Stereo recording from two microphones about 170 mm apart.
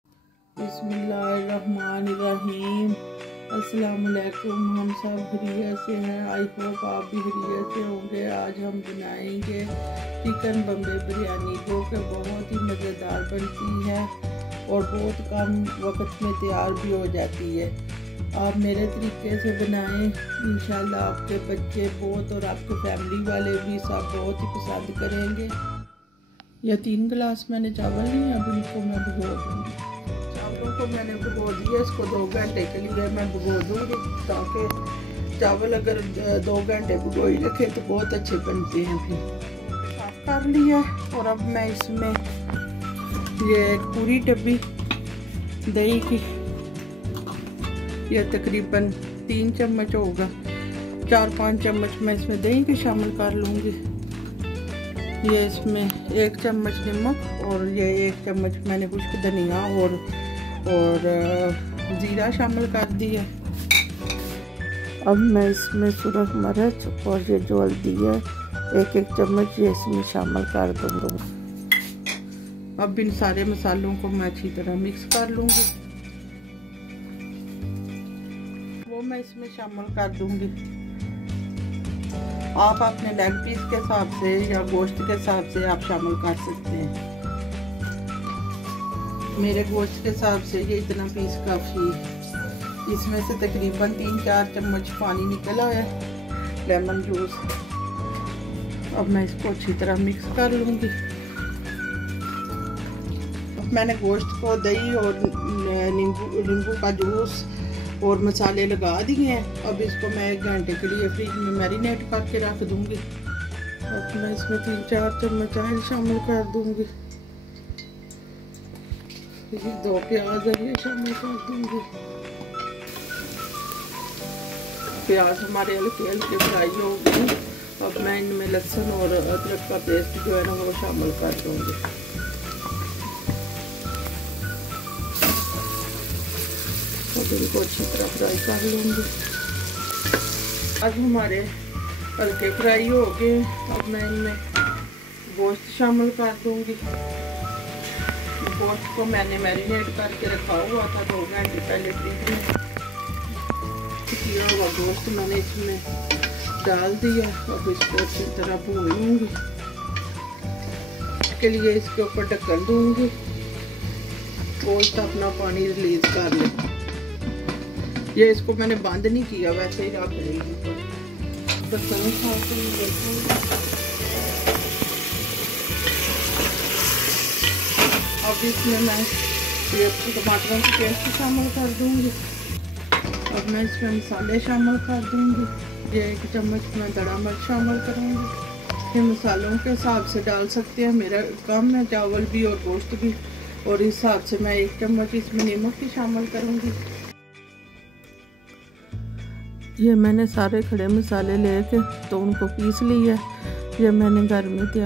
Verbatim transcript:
बिस्मिल्लाहिर्रहमानिर्रहीम। अस्सलामुअलैकुम। हम सब खैरियत से हैं। आई होप आप भी खैरियत से होंगे। आज हम बनाएंगे चिकन बम्बे बिरयानी, जो कि बहुत ही मज़ेदार बनती है और बहुत कम वक्त में तैयार भी हो जाती है। आप मेरे तरीके से बनाएं, इंशाल्लाह आपके बच्चे बहुत और आपके फैमिली वाले भी सब बहुत ही पसंद करेंगे। यह तीन गिलास मैंने चावल लिए, अब इनको मैं भिगो दूँगी। चावलों को मैंने भिगो दिया, इसको दो घंटे के लिए मैं भिगो दूँगी, ताकि चावल अगर दो घंटे भिगोई रखे तो बहुत अच्छे बनते हैं। फिर साफ कर लिया और अब मैं इसमें ये एक पूरी डब्बी दही की, यह तकरीबन तीन चम्मच होगा, चार पाँच चम्मच मैं इसमें दही के शामिल कर लूँगी। ये इसमें एक चम्मच नमक और ये एक चम्मच मैंने खुश्क धनिया और और ज़ीरा शामिल कर दिया। अब मैं इसमें सुरख मिर्च और ये जो हल्दी है एक एक चम्मच ये इसमें शामिल कर दूँगी। अब इन सारे मसालों को मैं अच्छी तरह मिक्स कर लूँगी, वो मैं इसमें शामिल कर दूँगी। आप अपने लेग पीस के हिसाब से या गोश्त के हिसाब से आप शामिल कर सकते हैं। मेरे गोश्त के हिसाब से ये इतना पीस काफ़ी। इसमें से तकरीबन तीन चार चम्मच पानी निकला है, लेमन जूस। अब मैं इसको अच्छी तरह मिक्स कर लूँगी। अब मैंने गोश्त को दही और नींबू नींबू का जूस और मसाले लगा दिए हैं। अब इसको मैं एक घंटे के लिए फ्रिज में मैरिनेट करके रख दूँगी। अब मैं इसमें तीन चार चम्मच ऑयल शामिल कर दूँगी। ये दो प्याज है ये शामिल कर दूँगी। प्याज हमारे हल्के हल्के फ्राई हो गए। अब मैं इनमें लहसुन और अदरक का पेस्ट जो है ना वो शामिल कर दूँगी। इनको अच्छी तरह फ्राई कर लूँगी। अब हमारे हल्के फ्राई हो गए। अब मैं इनमें गोश्त शामिल कर दूँगी। गोश्त को मैंने मैरिनेट करके रखा हुआ था दो घंटे पहले फ्रिज में। किया हुआ गोश्त मैंने इसमें डाल दिया। अब इसको अच्छी तरह भून लूँगी। इसके लिए इसके ऊपर ढक्कन दूँगी, गोश्त अपना पानी रिलीज कर ले। ये इसको मैंने बंद नहीं किया, वैसे ही रख रही हूँ। ढक्कन उठा के देखूँगी। अब इसमें मैं ये टमाटरों की पेस्ट शामिल कर दूँगी। अब मैं इसमें मसाले शामिल कर दूँगी। ये एक चम्मच मैं दड़ा मिर्च शामिल करूँगी। ये मसालों के हिसाब से डाल सकते हैं, मेरा कम है चावल भी और गोश्त भी, और इस हिसाब से मैं एक चम्मच इसमें नमक की शामिल करूँगी। ये मैंने सारे खड़े मसाले लेके तो उनको पीस लिया। ये मैंने घर में तैयार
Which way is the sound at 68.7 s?
10° right (ahead or behind).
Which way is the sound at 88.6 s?
Centre (ahead or behind).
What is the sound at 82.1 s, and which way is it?
Speech, centre (ahead or behind).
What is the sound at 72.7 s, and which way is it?
Speech, 60° left (ahead or behind).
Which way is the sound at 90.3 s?
Centre (ahead or behind).